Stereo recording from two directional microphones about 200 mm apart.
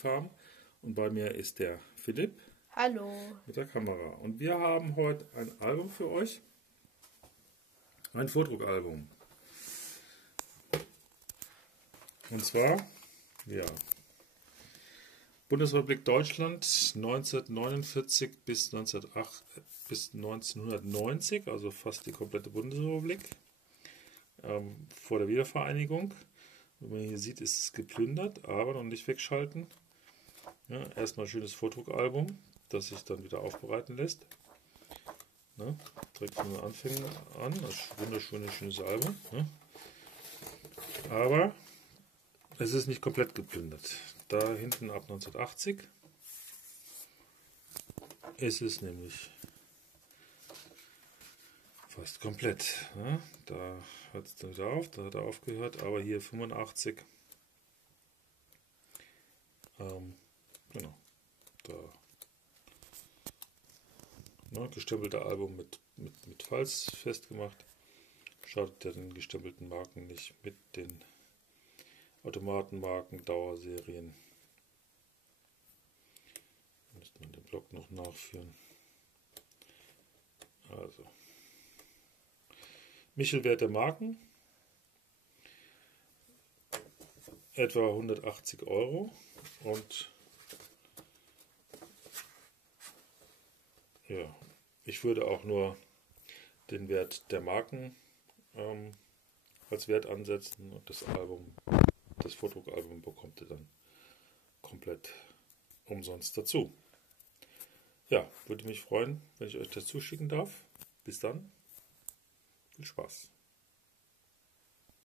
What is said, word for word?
haben. Und bei mir ist der Philipp. Hallo. Mit der Kamera. Und wir haben heute ein Album für euch. Ein Vordruckalbum. Und zwar, ja, Bundesrepublik Deutschland neunzehnhundertneunundvierzig bis neunzehnhundertneunzig, also fast die komplette Bundesrepublik, ähm, vor der Wiedervereinigung. Wie man hier sieht, ist es geplündert, aber noch nicht wegschalten. Ja, erstmal ein schönes Vordruckalbum, das sich dann wieder aufbereiten lässt. Ne, direkt von den Anfängen an, das ist eine wunderschöne, schöne Salbe. Ne. Aber es ist nicht komplett geplündert. Da hinten ab neunzehnhundertachtzig ist es nämlich fast komplett. Ne. Da hört es dann wieder auf, da hat er aufgehört, aber hier fünfundachtzig. Ähm, genau, da. Ne, gestempelte Album mit, mit, mit Falz festgemacht. Schadet ja den gestempelten Marken nicht mit den Automatenmarken, Dauerserien. Müsste man den Block noch nachführen. Also. Michelwert der Marken. Etwa hundertachtzig Euro. Und ja, ich würde auch nur den Wert der Marken ähm, als Wert ansetzen und das Album, das Vordruckalbum bekommt ihr dann komplett umsonst dazu. Ja, würde mich freuen, wenn ich euch das zuschicken darf. Bis dann, viel Spaß.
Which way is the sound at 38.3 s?
40° left (ahead or behind).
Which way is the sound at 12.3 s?
55° left (ahead or behind).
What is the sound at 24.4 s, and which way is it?
Speech, 40° left (ahead or behind).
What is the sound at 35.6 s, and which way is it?
Speech, 35° left (ahead or behind).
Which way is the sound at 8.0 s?
70° left (ahead or behind).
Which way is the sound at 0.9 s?
45° left (ahead or behind).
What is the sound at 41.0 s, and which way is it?
Speech, 40° left (ahead or behind).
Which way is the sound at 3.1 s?
55° left (ahead or behind).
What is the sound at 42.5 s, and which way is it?
Speech, 30° left (ahead or behind).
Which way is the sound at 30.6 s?
35° left (ahead or behind).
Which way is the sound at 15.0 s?
70° left (ahead or behind).